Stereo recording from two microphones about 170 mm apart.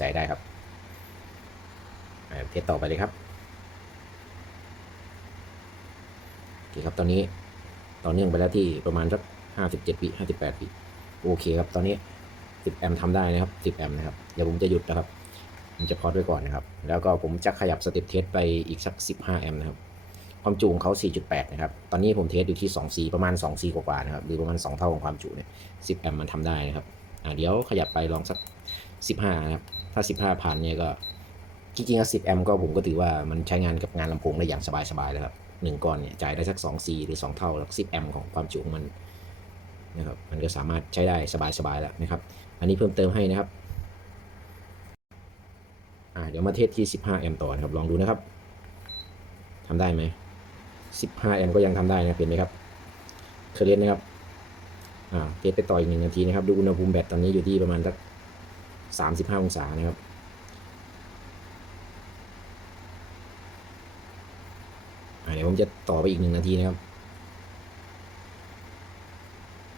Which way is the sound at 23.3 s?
15° right (ahead or behind).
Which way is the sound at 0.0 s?
10° right (ahead or behind).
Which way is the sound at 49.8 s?
35° right (ahead or behind).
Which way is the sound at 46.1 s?
25° right (ahead or behind).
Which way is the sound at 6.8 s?
35° right (ahead or behind).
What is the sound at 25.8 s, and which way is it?
Speech, 35° right (ahead or behind).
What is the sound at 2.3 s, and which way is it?
Speech, 5° right (ahead or behind).